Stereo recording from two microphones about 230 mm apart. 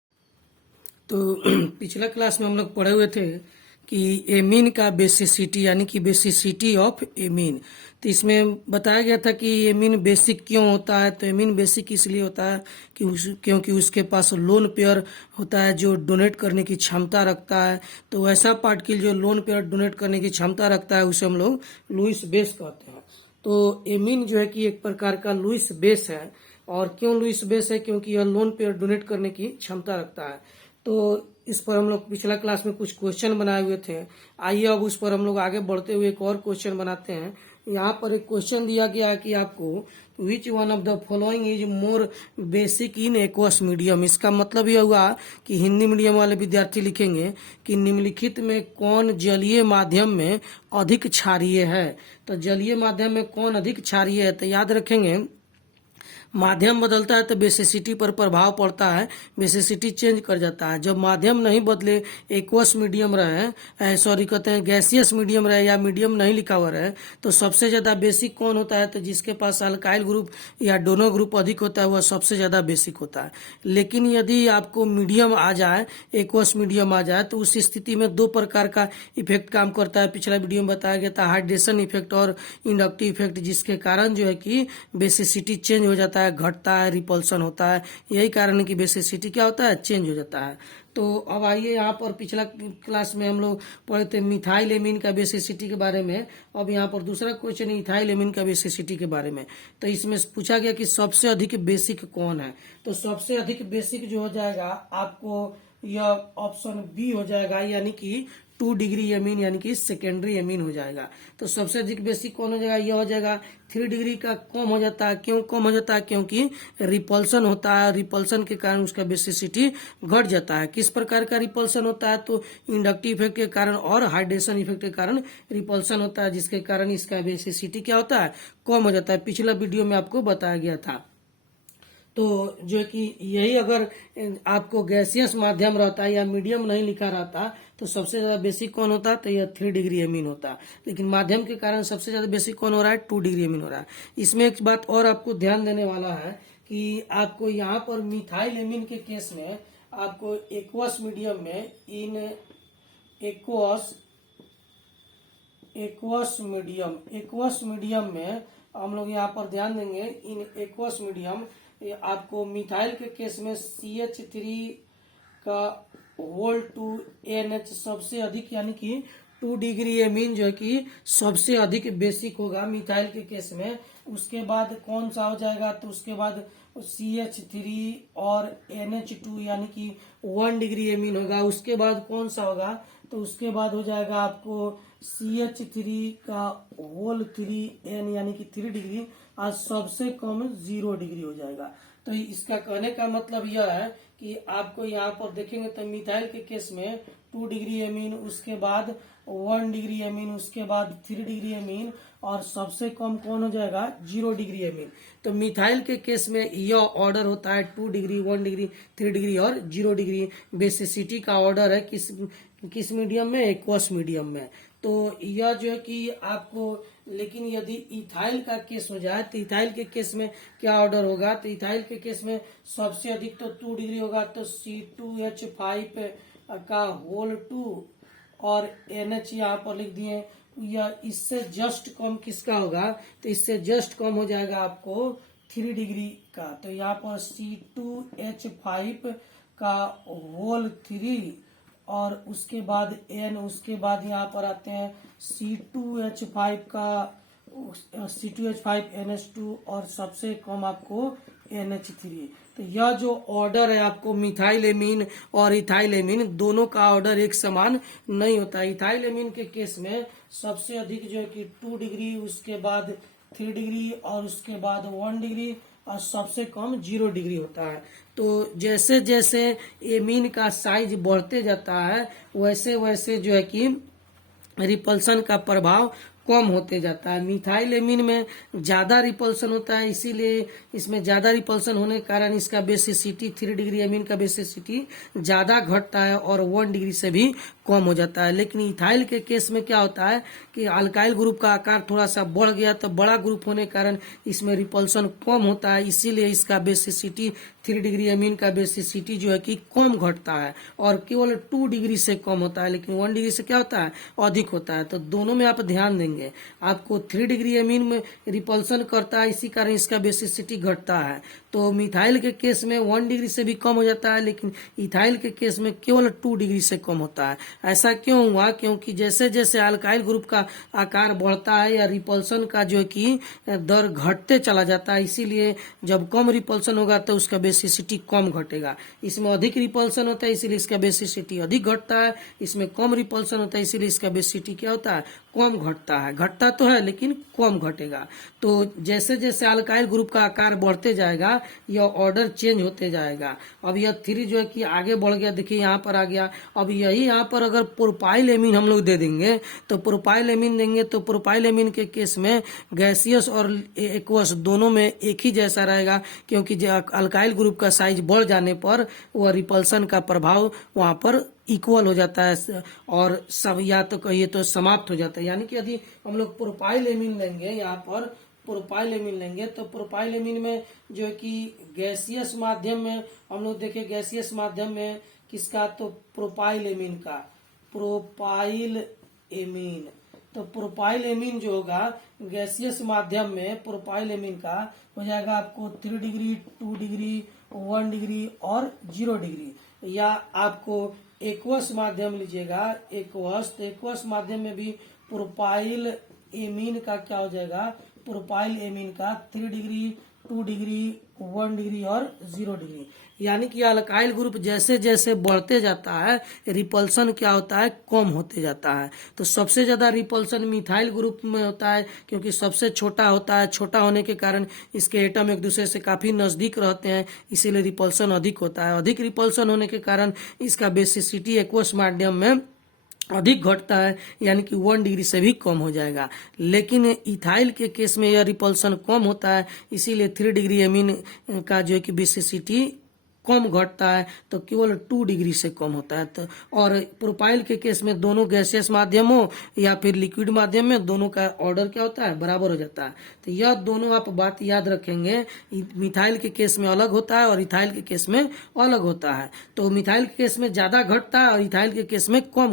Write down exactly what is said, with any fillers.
तो पिछला क्लास में हम लोग पढ़े हुए थे कि एमीन का बेसिसिटी यानी कि बेसिसिटी ऑफ एमीन। तो इसमें बताया गया था कि एमीन बेसिक क्यों होता है। तो एमीन बेसिक इसलिए होता है कि उस, क्योंकि उसके पास लोन पेयर होता है जो डोनेट करने की क्षमता रखता है। तो ऐसा पार्टिकल जो लोन पेयर डोनेट करने की क्षमता रखता है उसे हम लोग लुईस बेस कहते हैं। तो एमीन जो है कि एक प्रकार का लुईस बेस है। और क्यों लुईस बेस है? क्योंकि यह लोन पेयर डोनेट करने की क्षमता रखता है। तो इस पर हम लोग पिछला क्लास में कुछ क्वेश्चन बनाए हुए थे। आइए अब उस पर हम लोग आगे बढ़ते हुए एक और क्वेश्चन बनाते हैं। यहाँ पर एक क्वेश्चन दिया गया है कि आपको which one of the following is more basic in aqueous medium. इसका मतलब यह हुआ कि हिंदी मीडियम वाले विद्यार्थी लिखेंगे कि निम्नलिखित में कौन जलीय माध्यम में अधिक क्षारीय है। तो जलीय माध्यम में कौन अधिक क्षारीय है? तो याद रखेंगे माध्यम बदलता है तो बेसिसिटी पर प्रभाव पड़ता है, बेसिसिटी चेंज कर जाता है। जब माध्यम नहीं बदले, एक्वस मीडियम रहे, सॉरी कहते हैं गैसियस मीडियम रहे या मीडियम नहीं लिखा हुआ रहे, तो सबसे ज्यादा बेसिक कौन होता है? तो जिसके पास अल्काइल ग्रुप या डोनर ग्रुप अधिक होता है वह सबसे ज्यादा बेसिक होता है। लेकिन यदि आपको मीडियम आ जाए, एक्वस मीडियम आ जाए, तो उस स्थिति में दो प्रकार का इफेक्ट काम करता है। पिछला वीडियो में बताया गया था हाइड्रेशन इफेक्ट और इंडक्टिव इफेक्ट, जिसके कारण जो है कि बेसिसिटी चेंज हो जाता है, घटता है, रिपल्सन होता है। यही कारण है कि बेसिसिटी क्या होता है? चेंज हो जाता है। तो अब आइए यहाँ पर पिछला क्लास में हम लोग पढ़े थे मिथाइल एमीन का बेसिसिटी के बारे में। अब यहाँ पर दूसरा क्वेश्चन है इथाइल एमीन का बेसिसिटी के बारे में। तो इसमें पूछा गया कि सबसे अधिक बेसिक कौन है। तो सबसे अधिक बेसिक जो हो जाएगा आपको यह ऑप्शन बी हो जाएगा, यानी कि टू डिग्री एमीन यानी कि सेकेंडरी एमीन हो जाएगा। तो सबसे अधिक बेसिक कौन हो जाएगा? यह हो जाएगा। थ्री डिग्री का कम हो जाता है। क्यों कम हो जाता है? क्योंकि रिपल्सन होता है, रिपल्सन के कारण उसका बेसिसिटी घट जाता है। किस प्रकार का रिपल्सन होता है? तो इंडक्टिव इफेक्ट के कारण और हाइड्रेशन इफेक्ट के कारण रिपल्सन होता है, जिसके कारण इसका बेसिसिटी क्या होता है? कम हो जाता है। पिछला वीडियो में आपको बताया गया था। तो जो है कि यही अगर आपको गैसियस माध्यम रहता है या मीडियम नहीं लिखा रहता तो सबसे ज्यादा बेसिक कौन होता? तो यह थ्री डिग्री एमीन होता। लेकिन माध्यम के कारण सबसे ज्यादा बेसिक कौन हो रहा है? टू डिग्री एमीन हो रहा है। इसमें एक बात और आपको ध्यान देने वाला है कि आपको यहाँ पर मिथाइल एमीन के केस में आपको एक्वस मीडियम में in aqueous aqueous medium aqueous medium में हम लोग यहाँ पर ध्यान देंगे। इन एक्वस मीडियम आपको मिथाइल के केस में सी एच थ्री का होल टू एन एच सबसे अधिक यानी कि टू डिग्री एमीन जो है कि सबसे अधिक बेसिक होगा मिथाइल के केस में। उसके बाद कौन सा हो जाएगा? तो उसके बाद सी एच थ्री और एन एच टू यानी कि वन डिग्री एमीन होगा। उसके बाद कौन सा होगा? तो उसके बाद हो जाएगा आपको सी एच थ्री का होल थ्री एन यानी कि थ्री डिग्री और सबसे कम जीरो डिग्री हो जाएगा। तो इसका कहने का मतलब यह है कि आपको यहाँ पर देखेंगे तो मिथाइल के केस में टू डिग्री एमीन, उसके बाद वन डिग्री एमीन, उसके बाद थ्री डिग्री एमीन और सबसे कम कौन हो जाएगा? Zero degree amine. तो मिथाइल के केस में यह ऑर्डर होता है two degree, one degree, three degree और जीरो डिग्री बेसिसिटी का ऑर्डर है। किस किस मीडियम में? एक्वस मीडियम में। तो यह जो है कि आपको, लेकिन यदि इथाइल का केस हो जाए तो इथाइल के केस में क्या ऑर्डर होगा? तो इथाइल के केस में सबसे अधिक तो टू डिग्री होगा, तो सी टू एच फाइव का होल टू और एन एच यहाँ पर लिख दिए, या इससे जस्ट कम किसका होगा, तो इससे जस्ट कम हो जाएगा आपको थ्री डिग्री का। तो यहाँ पर सी टू एच फाइव का होल थ्री और उसके बाद एन, उसके बाद यहाँ पर आते हैं सी टू एच फाइव का सी to H five N H two और सबसे कम आपको एन एच थ्री। तो यह जो ऑर्डर है आपको मिथाइल एमीन और इथाइल एमीन दोनों का ऑर्डर एक समान नहीं होता। इथाइल एमीन के केस में सबसे अधिक जो है कि टू डिग्री, उसके बाद थ्री डिग्री और उसके बाद वन डिग्री और सबसे कम जीरो डिग्री होता है। तो जैसे जैसे एमीन का साइज बढ़ते जाता है वैसे वैसे जो है कि रिपल्सन का प्रभाव कम होते जाता है। मिथाइल एमीन में ज्यादा रिपल्सन होता है, इसीलिए इसमें ज्यादा रिपल्सन होने के कारण इसका बेसिसिटी थ्री डिग्री एमीन का बेसिसिटी ज्यादा घटता है और वन डिग्री से भी कम हो जाता है। लेकिन इथाइल के केस में क्या होता है कि अल्काइल ग्रुप का आकार थोड़ा सा बढ़ गया तो बड़ा ग्रुप होने के कारण इसमें रिपल्सन कम होता है, इसीलिए इसका बेसिसिटी थ्री डिग्री एमीन का बेसिसिटी जो है कि कम घटता है और केवल टू डिग्री से कम होता है, लेकिन वन डिग्री से क्या होता है अधिक होता है। तो दोनों में आप ध्यान देंगे, आपको थ्री डिग्री एमीन में रिपल्सन करता है, इसी कारण इसका बेसिसिटी घटता है। तो मिथाइल के केस में वन डिग्री से भी कम हो जाता है, लेकिन इथाइल के केस में केवल टू डिग्री से कम होता है। ऐसा क्यों हुआ? क्योंकि जैसे जैसे अल्काइल ग्रुप का आकार बढ़ता है या रिपल्सन का जो है कि दर घटते चला जाता है, इसीलिए जब कम रिपल्सन होगा तो उसका बेसिसिटी कम घटेगा। इसमें अधिक रिपल्सन होता है इसीलिए इसका बेसिसिटी अधिक घटता है, इसमें कम रिपल्सन होता है इसीलिए इसका बेसिसिटी क्या होता है कम घटता है। घटता तो है लेकिन कम घटेगा। तो जैसे जैसे अल्काइल ग्रुप का आकार बढ़ते जाएगा यह ऑर्डर चेंज होते जाएगा। अब यह थ्री जो है कि आगे बढ़ गया, देखिए यहाँ पर आ गया। अब यही यहाँ पर अगर प्रोपाइल एमीन हम लोग दे देंगे तो प्रोपाइल एमीन देंगे तो प्रोपाइल एमीन के केस में गैसियस और एक्वस दोनों में एक ही जैसा रहेगा, क्योंकि अल्काइल ग्रुप का साइज बढ़ जाने पर वह रिपल्सन का प्रभाव वहां पर इक्वल हो जाता है और सब या तो कहिए तो समाप्त हो जाता है। यानी कि यदि हम लोग प्रोपाइल एमीन लेंगे, यहाँ पर प्रोपाइल एमीन लेंगे तो प्रोपाइल एमीन में जो है कि गैसियस माध्यम में हम लोग देखें, गैसियस माध्यम में किसका, तो प्रोपाइल एमीन का, प्रोपाइल एमीन। तो प्रोपाइल एमीन जो होगा गैसियस माध्यम में प्रोपाइल एमीन का हो जाएगा आपको three degree, two degree, one degree और जीरो डिग्री। या आपको एक्वस माध्यम लीजिएगा, एक्वस, तो एक्वस माध्यम में भी प्रोपाइल एमीन का क्या हो जाएगा, प्रोपाइल एमीन का three degree, two degree, one degree और जीरो डिग्री। यानी कि अल्काइल ग्रुप जैसे जैसे बढ़ते जाता है रिपल्सन क्या होता है कम होते जाता है। तो सबसे ज्यादा रिपल्सन मिथाइल ग्रुप में होता है, क्योंकि सबसे छोटा होता है, छोटा होने के कारण इसके एटम एक दूसरे से काफी नजदीक रहते हैं, इसीलिए रिपल्सन अधिक होता है। अधिक रिपल्सन होने के कारण इसका बेसिसिटी एक्वस माध्यम में अधिक घटता है, यानी कि वन डिग्री से भी कम हो जाएगा। लेकिन इथाइल के केस में यह रिपल्सन कम होता है, इसीलिए थ्री डिग्री एमीन का जो है कि बेसिसिटी कम घटता है, तो केवल टू डिग्री से कम होता है। तो और प्रोपाइल के केस में दोनों गैसियस माध्यम हो या फिर लिक्विड माध्यम में दोनों का ऑर्डर क्या होता है बराबर हो जाता है। तो यह दोनों आप बात याद रखेंगे, मिथाइल के केस में अलग होता है और इथाइल के केस में अलग होता है। तो मिथाइल के केस में ज्यादा घटता है और इथाइल के केस में कम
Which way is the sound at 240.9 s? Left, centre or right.
Centre.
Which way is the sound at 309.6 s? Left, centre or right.
Left.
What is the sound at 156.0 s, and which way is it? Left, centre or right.
Speech, left.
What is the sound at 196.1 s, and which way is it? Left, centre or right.
Speech, left.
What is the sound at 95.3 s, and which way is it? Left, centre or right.
Speech, left.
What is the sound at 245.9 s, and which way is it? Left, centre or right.
Speech, centre.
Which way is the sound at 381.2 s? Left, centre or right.
Left.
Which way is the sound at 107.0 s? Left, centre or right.
Left.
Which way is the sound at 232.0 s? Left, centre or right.
Left.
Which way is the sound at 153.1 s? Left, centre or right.
Left.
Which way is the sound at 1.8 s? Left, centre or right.
Left.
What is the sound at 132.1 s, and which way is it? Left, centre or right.
Speech, left.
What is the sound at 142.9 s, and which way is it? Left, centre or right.
Speech, left.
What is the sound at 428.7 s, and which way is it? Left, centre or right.
Speech, left.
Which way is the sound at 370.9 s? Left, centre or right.
Left.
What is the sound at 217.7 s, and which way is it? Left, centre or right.
Speech, left.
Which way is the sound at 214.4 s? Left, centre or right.
Left.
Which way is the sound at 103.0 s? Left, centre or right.
Left.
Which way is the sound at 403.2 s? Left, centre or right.
Left.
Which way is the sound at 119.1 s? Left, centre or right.
Left.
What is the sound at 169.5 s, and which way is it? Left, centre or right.
Speech, left.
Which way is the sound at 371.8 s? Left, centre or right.
Left.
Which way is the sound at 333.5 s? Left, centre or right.
Left.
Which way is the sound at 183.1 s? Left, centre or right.
Left.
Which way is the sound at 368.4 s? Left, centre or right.
Left.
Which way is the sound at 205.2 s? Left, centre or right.
Left.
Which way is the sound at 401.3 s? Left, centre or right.
Centre.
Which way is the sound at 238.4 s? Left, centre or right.
Left.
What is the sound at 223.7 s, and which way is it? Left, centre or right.
A woman's voice, left.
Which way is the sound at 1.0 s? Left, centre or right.
Centre.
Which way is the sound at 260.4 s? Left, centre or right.
Left.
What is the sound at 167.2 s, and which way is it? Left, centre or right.
Speech, left.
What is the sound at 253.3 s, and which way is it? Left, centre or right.
Speech, left.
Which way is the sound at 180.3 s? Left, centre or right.
Left.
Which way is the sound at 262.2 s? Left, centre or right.
Left.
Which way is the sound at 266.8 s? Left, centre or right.
Left.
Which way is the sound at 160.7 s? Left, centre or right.
Left.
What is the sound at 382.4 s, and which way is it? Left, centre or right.
Speech, centre.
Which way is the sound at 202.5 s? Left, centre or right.
Centre.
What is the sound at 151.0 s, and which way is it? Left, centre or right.
Speech, left.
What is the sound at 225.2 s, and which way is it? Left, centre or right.
Speech, left.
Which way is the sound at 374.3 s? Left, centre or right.
Left.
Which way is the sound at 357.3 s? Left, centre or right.
Left.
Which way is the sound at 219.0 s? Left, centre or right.
Left.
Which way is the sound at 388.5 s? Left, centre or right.
Centre.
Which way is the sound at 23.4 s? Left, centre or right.
Left.